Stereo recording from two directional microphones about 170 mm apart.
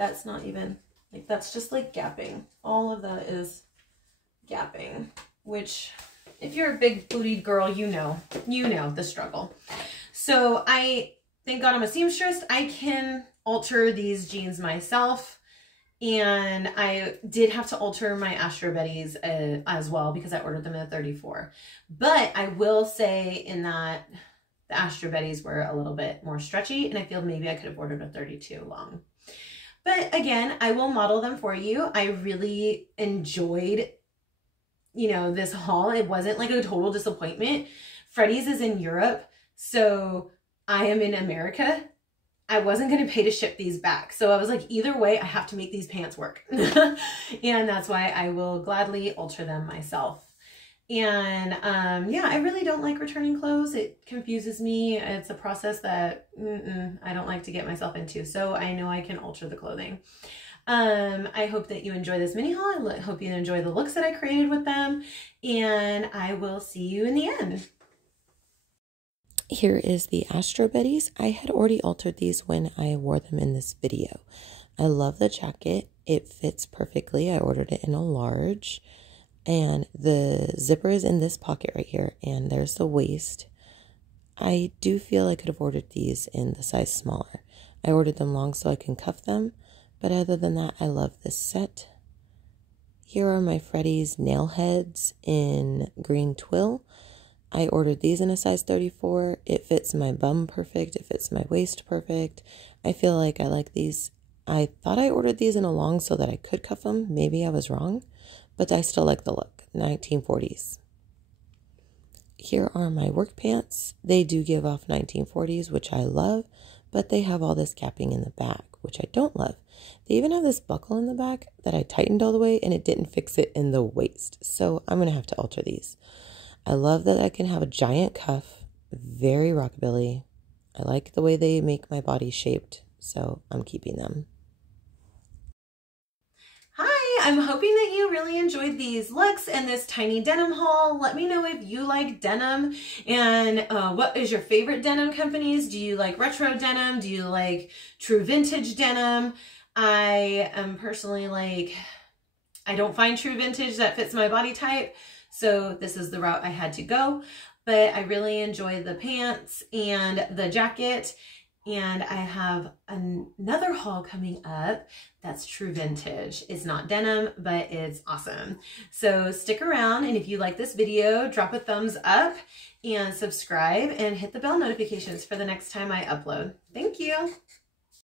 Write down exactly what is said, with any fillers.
That's not even, like, that's just like gapping. All of that is gapping, which if you're a big bootied girl, you know, you know the struggle. So I, thank God I'm a seamstress. I can alter these jeans myself. And I did have to alter my Astro Betties uh, as well because I ordered them in a thirty-four. But I will say in that the Astro Betties were a little bit more stretchy, and I feel maybe I could have ordered a thirty-two long. But again, I will model them for you. I really enjoyed, you know, this haul. It wasn't like a total disappointment. Freddy's is in Europe, so I am in America. I wasn't going to pay to ship these back. So I was like, either way, I have to make these pants work. And that's why I will gladly alter them myself. And um, yeah, I really don't like returning clothes. It confuses me. It's a process that mm-mm, I don't like to get myself into. So I know I can alter the clothing. Um, I hope that you enjoy this mini haul. I hope you enjoy the looks that I created with them. And I will see you in the end. Here is the Astro Betties. I had already altered these when I wore them in this video. I love the jacket. It fits perfectly. I ordered it in a large. And the zipper is in this pocket right here. And there's the waist. I do feel I could have ordered these in the size smaller. I ordered them long so I can cuff them. But other than that, I love this set. Here are my Freddy's nail heads in green twill. I ordered these in a size thirty-four. It fits my bum perfect. It fits my waist perfect. I feel like I like these. I thought I ordered these in a long so that I could cuff them. Maybe I was wrong, but I still like the look. nineteen forties. Here are my work pants. They do give off nineteen forties, which I love, but they have all this gapping in the back, which I don't love. They even have this buckle in the back that I tightened all the way, and it didn't fix it in the waist. So I'm going to have to alter these. I love that I can have a giant cuff, very rockabilly. I like the way they make my body shaped, so I'm keeping them. Hi, I'm hoping that you really enjoyed these looks and this tiny denim haul. Let me know if you like denim and uh, what is your favorite denim companies? Do you like retro denim? Do you like true vintage denim? I am personally like, I don't find true vintage that fits my body type. So this is the route I had to go, but I really enjoy the pants and the jacket. And I have an another haul coming up that's true vintage. It's not denim, but it's awesome. So stick around. And if you like this video, drop a thumbs up and subscribe and hit the bell notifications for the next time I upload. Thank you.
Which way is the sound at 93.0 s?
35° right (ahead or behind).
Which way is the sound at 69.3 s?
45° right (ahead or behind).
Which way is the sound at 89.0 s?
35° right (ahead or behind).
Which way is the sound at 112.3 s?
35° right (ahead or behind).